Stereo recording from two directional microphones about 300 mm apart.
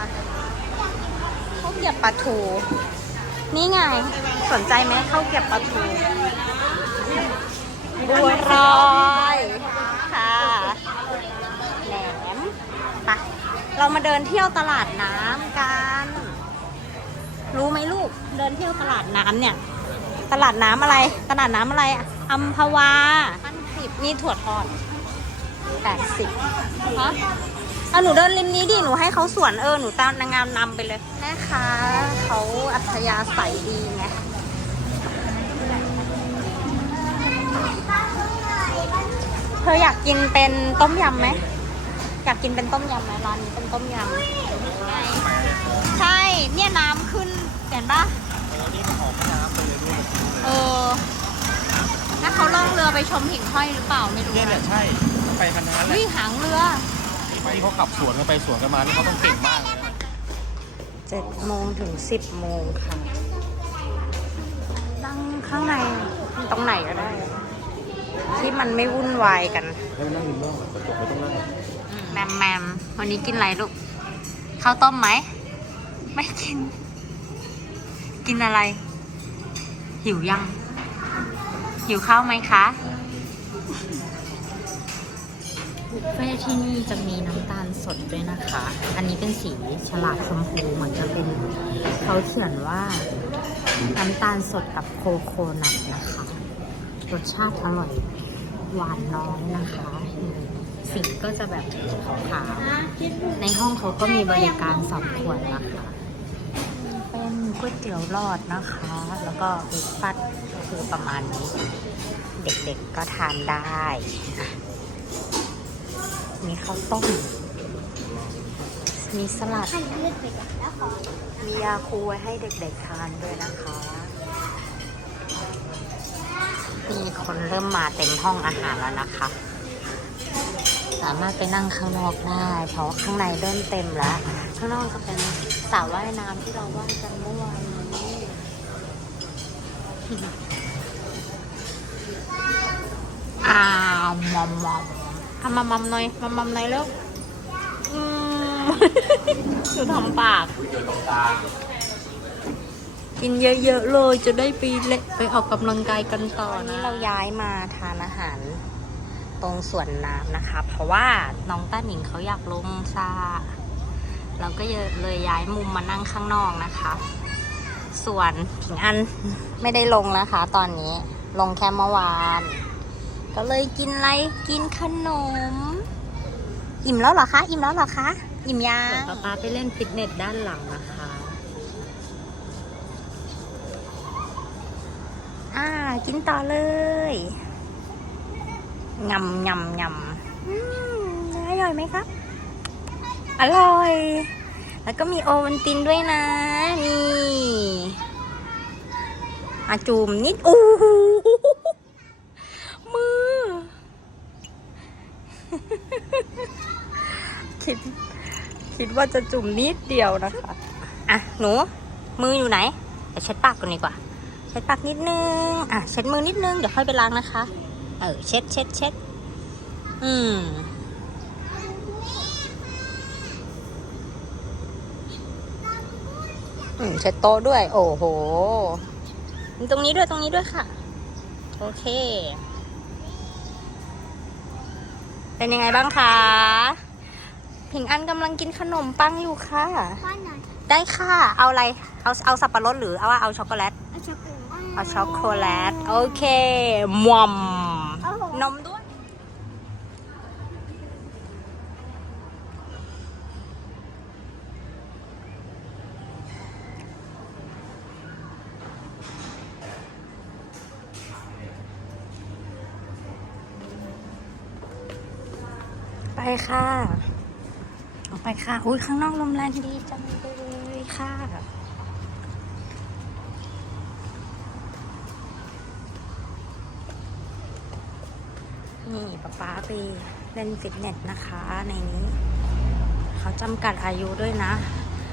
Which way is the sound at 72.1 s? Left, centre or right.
Centre.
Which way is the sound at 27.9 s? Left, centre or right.
Centre.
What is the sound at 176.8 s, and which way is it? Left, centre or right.
A child's voice, centre.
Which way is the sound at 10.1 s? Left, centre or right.
Centre.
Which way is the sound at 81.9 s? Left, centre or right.
Centre.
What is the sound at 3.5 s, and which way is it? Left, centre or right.
A woman's voice, centre.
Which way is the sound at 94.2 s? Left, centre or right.
Centre.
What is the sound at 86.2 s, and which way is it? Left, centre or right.
A woman's voice, centre.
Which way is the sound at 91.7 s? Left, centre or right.
Centre.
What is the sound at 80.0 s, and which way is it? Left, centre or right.
A woman's voice, centre.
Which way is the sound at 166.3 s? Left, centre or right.
Centre.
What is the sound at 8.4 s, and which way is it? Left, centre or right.
Music, centre.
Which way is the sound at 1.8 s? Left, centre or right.
Centre.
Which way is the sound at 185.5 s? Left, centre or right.
Centre.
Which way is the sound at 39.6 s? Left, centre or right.
Centre.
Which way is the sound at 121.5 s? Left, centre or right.
Centre.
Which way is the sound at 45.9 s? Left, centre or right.
Centre.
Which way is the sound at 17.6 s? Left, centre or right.
Centre.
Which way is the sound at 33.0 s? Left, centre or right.
Centre.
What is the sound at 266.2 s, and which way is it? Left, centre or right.
Speech, centre.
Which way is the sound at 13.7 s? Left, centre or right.
Centre.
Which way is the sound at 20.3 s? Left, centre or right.
Centre.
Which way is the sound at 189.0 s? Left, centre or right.
Centre.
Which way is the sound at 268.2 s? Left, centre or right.
Centre.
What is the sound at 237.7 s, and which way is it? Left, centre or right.
A woman's voice, centre.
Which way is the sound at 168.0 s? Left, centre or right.
Centre.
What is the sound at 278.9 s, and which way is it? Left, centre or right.
A woman's voice, centre.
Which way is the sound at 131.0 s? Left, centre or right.
Centre.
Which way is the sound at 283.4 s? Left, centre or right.
Centre.